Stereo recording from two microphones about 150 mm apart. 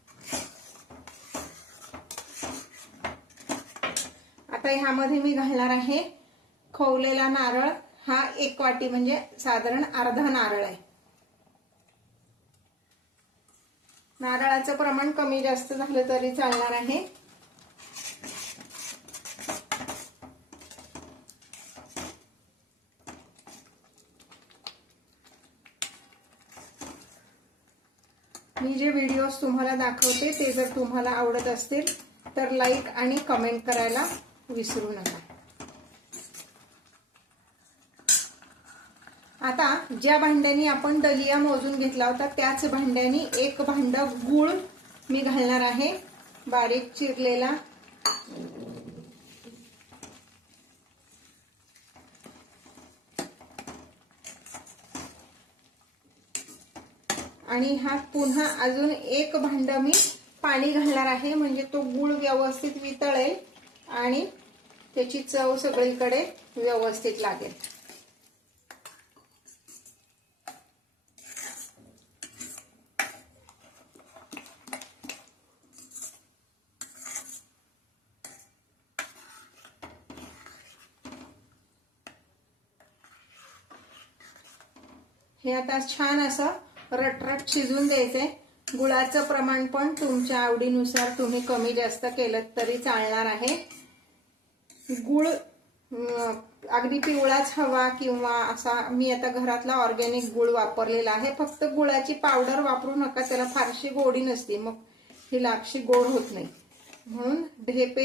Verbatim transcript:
आता ह्यामध्ये मी घालणार आहे खोवलेला नारळ. हा एक वाटी म्हणजे साधारण अर्धा नारळ आहे. नारळाचं प्रमाण कमी जास्त झालं तरी चालणार आहे. मी जे व्हिडिओज तुम्हाला दाखवते ते जर तुम्हाला आवडत असतील तर लाईक आणि कमेंट करायला विसरू नका. आता ज्या भांड्यानी आपण दलिया मोजून घेतला होता त्याच भांड्यानी एक भांड गूळ मी घालणार आहे, बारीक चिरलेला. आणि हा पुन्हा अजून एक भांड मी पाणी घालणार आहे, म्हणजे तो गूळ व्यवस्थित वितळेल आणि त्याची चव सगळीकडे व्यवस्थित लागेल. हे आता छान असं रटरट शिजून द्यायचंय. गुळाचं प्रमाण पण तुमच्या आवडीनुसार तुम्ही कमी जास्त केलं तरी चालणार आहे. गुळ अगदी पिवळाच हवा किंवा असा, मी आता घरातला ऑर्गॅनिक गुळ वापरलेला आहे. फक्त गुळाची पावडर वापरू नका, त्याला फारशी गोडी नसते, मग ही लापशी गोड होत नाही. म्हणून ढेपे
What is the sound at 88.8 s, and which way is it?
A woman's voice, 30° right (ahead or behind).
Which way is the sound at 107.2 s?
30° right (ahead or behind).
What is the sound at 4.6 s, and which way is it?
A woman's voice, 20° right (ahead or behind).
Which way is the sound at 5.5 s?
35° right (ahead or behind).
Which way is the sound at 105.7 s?
30° right (ahead or behind).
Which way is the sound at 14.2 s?
25° right (ahead or behind).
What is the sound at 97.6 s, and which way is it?
A woman's voice, 20° right (ahead or behind).